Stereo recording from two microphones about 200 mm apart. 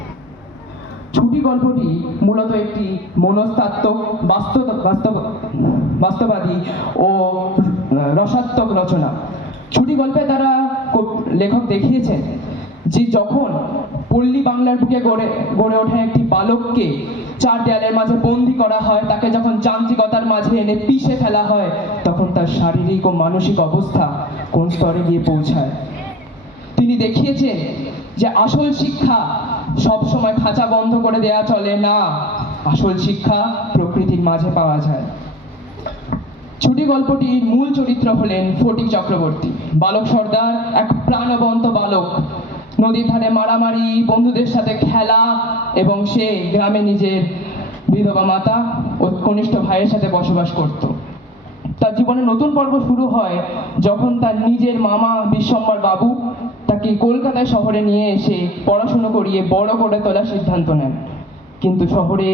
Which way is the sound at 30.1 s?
45° left (ahead or behind).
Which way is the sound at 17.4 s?
60° left (ahead or behind).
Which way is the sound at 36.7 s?
55° left (ahead or behind).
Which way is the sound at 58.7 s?
40° left (ahead or behind).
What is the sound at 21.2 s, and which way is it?
A man's voice, 60° left (ahead or behind).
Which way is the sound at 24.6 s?
65° left (ahead or behind).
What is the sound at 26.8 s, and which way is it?
A woman's voice, 60° left (ahead or behind).